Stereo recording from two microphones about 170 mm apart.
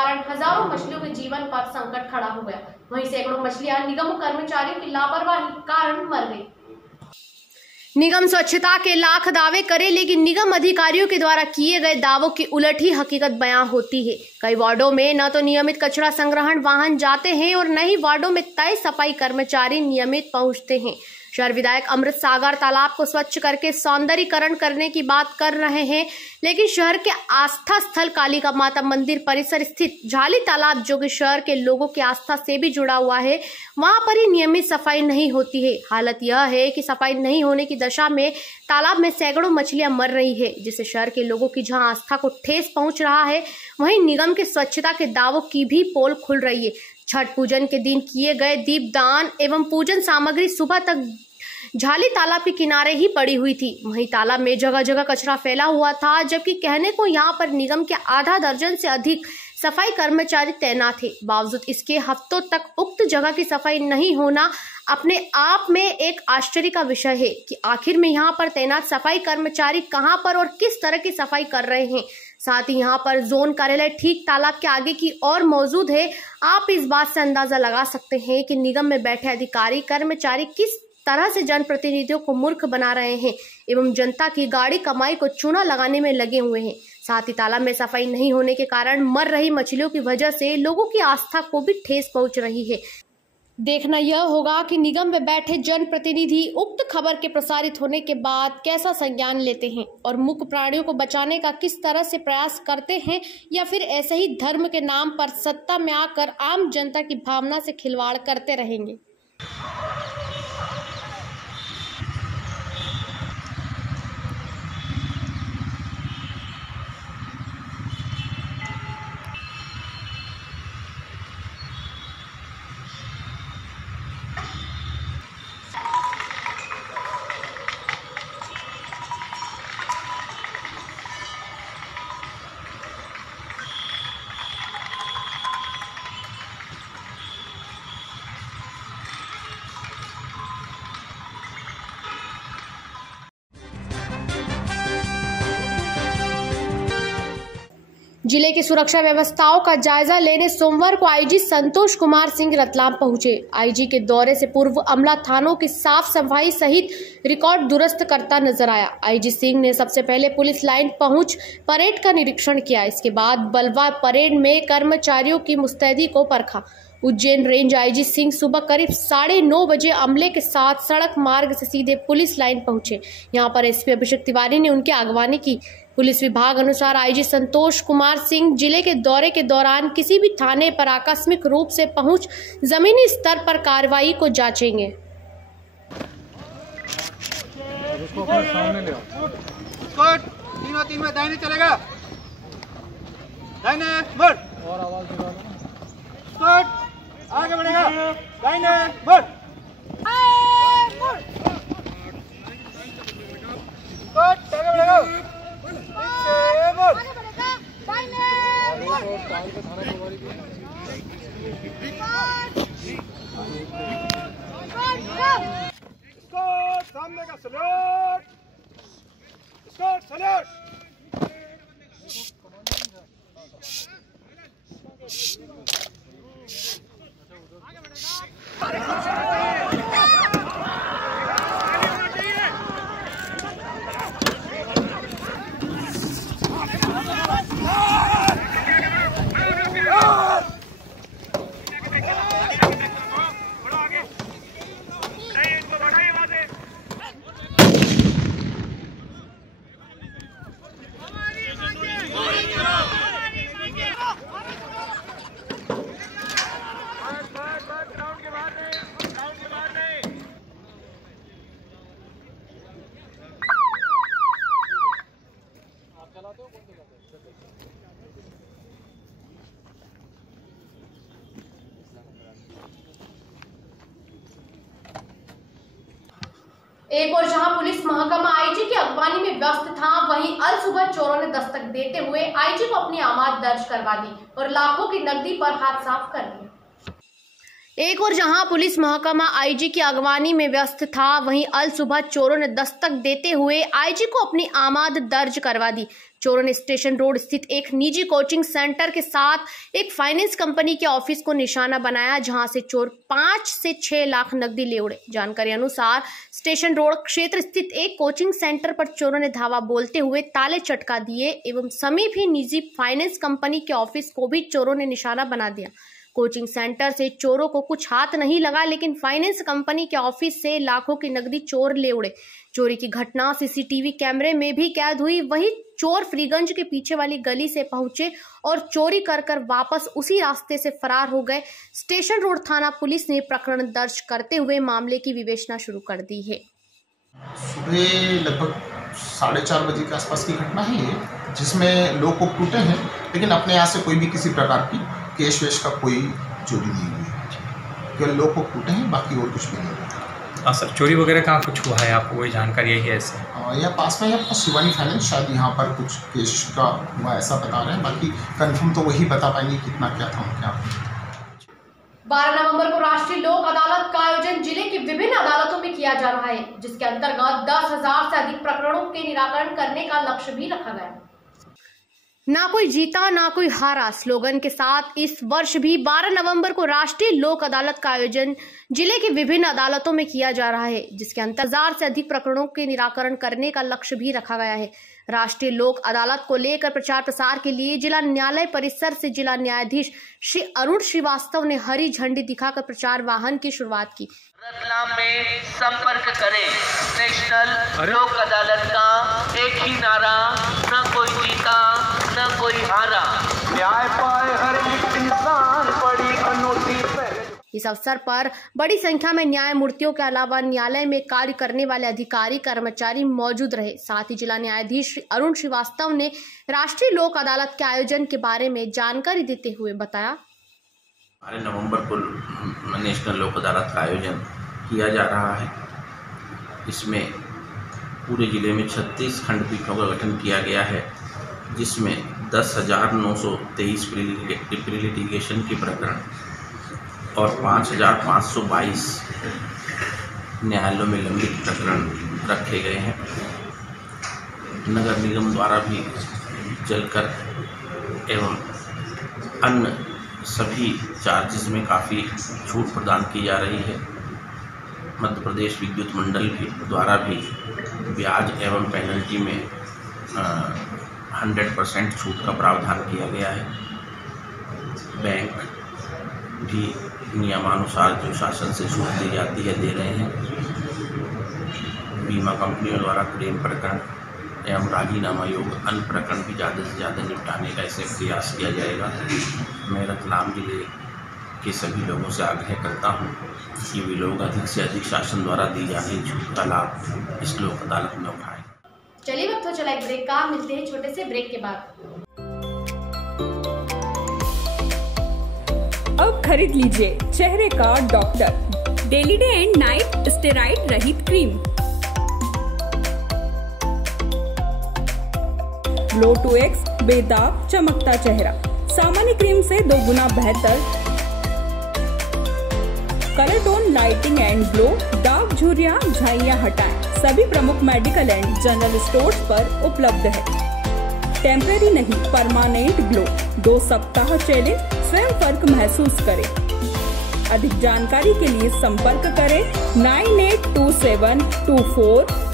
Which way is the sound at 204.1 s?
5° left (ahead or behind).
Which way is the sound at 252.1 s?
40° right (ahead or behind).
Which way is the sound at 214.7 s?
10° left (ahead or behind).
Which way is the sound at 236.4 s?
15° right (ahead or behind).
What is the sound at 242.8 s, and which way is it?
Boat, 45° right (ahead or behind).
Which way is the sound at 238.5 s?
60° right (ahead or behind).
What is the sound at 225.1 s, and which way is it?
Speech, 40° right (ahead or behind).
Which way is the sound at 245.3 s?
55° right (ahead or behind).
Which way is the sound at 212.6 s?
40° left (ahead or behind).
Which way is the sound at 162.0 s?
25° right (ahead or behind).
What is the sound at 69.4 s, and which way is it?
A woman's voice, 5° right (ahead or behind).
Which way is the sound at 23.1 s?
5° right (ahead or behind).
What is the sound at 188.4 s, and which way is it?
A man's voice, 35° right (ahead or behind).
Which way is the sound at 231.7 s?
15° right (ahead or behind).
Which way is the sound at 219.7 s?
25° left (ahead or behind).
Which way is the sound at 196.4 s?
10° right (ahead or behind).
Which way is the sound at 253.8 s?
5° left (ahead or behind).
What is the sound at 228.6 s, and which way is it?
Speech, centre (ahead or behind).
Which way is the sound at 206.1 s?
20° left (ahead or behind).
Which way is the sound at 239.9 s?
20° right (ahead or behind).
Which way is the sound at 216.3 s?
15° left (ahead or behind).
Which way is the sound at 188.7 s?
15° right (ahead or behind).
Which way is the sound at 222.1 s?
35° right (ahead or behind).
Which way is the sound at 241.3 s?
25° right (ahead or behind).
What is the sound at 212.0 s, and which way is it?
Speech, 20° left (ahead or behind).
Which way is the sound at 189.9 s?
5° right (ahead or behind).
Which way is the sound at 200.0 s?
10° left (ahead or behind).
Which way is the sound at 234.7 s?
15° right (ahead or behind).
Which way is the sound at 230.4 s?
5° right (ahead or behind).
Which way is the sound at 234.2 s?
25° right (ahead or behind).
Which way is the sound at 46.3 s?
15° right (ahead or behind).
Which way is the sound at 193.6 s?
5° right (ahead or behind).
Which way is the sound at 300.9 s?
Centre (ahead or behind).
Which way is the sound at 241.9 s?
50° right (ahead or behind).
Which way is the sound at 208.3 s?
25° left (ahead or behind).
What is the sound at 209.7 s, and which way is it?
Speech, 20° left (ahead or behind).